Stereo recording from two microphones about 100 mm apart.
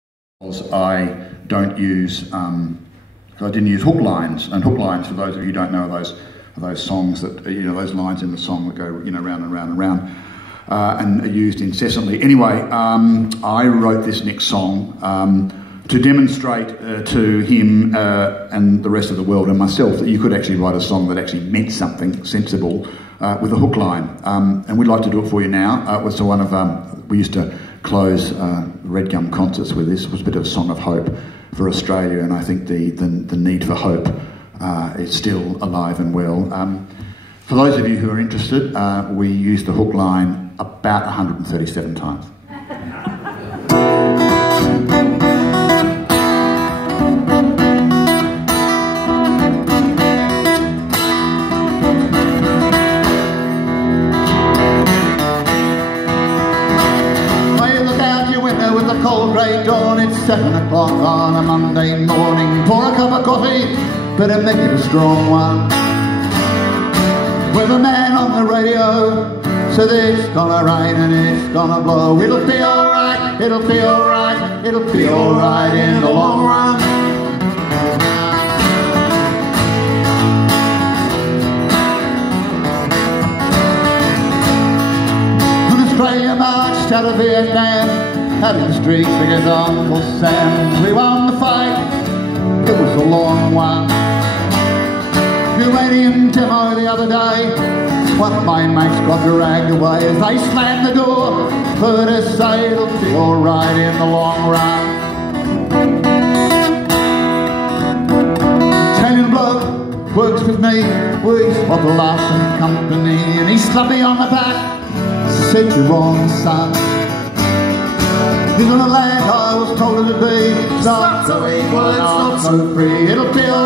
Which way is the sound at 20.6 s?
45° left (ahead or behind).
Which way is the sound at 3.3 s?
45° left (ahead or behind).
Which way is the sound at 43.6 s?
45° left (ahead or behind).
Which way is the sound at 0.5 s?
45° left (ahead or behind).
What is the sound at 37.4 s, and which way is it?
Speech, 45° left (ahead or behind).